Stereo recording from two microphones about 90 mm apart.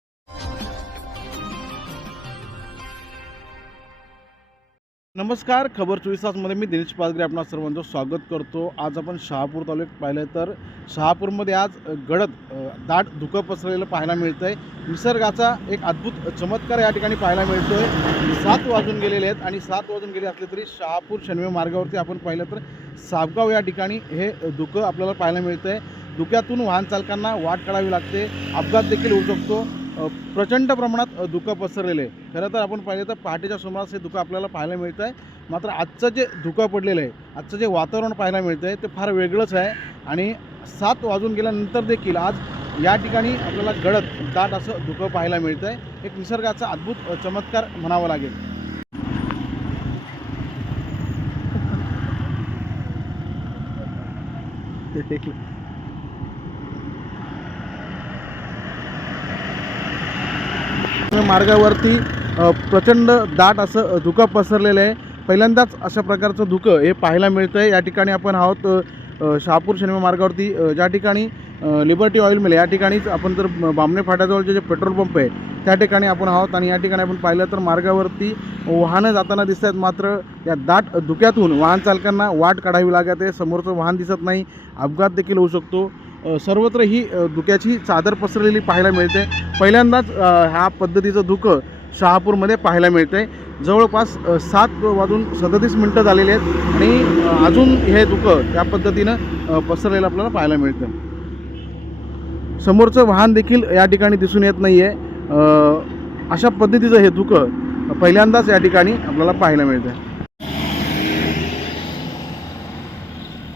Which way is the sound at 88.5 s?
35° right (ahead or behind).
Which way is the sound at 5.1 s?
30° left (ahead or behind).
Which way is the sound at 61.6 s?
40° right (ahead or behind).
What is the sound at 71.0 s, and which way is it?
Speech, 40° right (ahead or behind).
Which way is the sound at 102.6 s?
25° right (ahead or behind).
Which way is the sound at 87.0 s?
40° right (ahead or behind).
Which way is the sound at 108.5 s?
30° right (ahead or behind).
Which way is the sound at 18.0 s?
40° right (ahead or behind).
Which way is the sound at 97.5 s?
5° right (ahead or behind).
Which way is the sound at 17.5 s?
60° right (ahead or behind).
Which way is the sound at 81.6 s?
35° right (ahead or behind).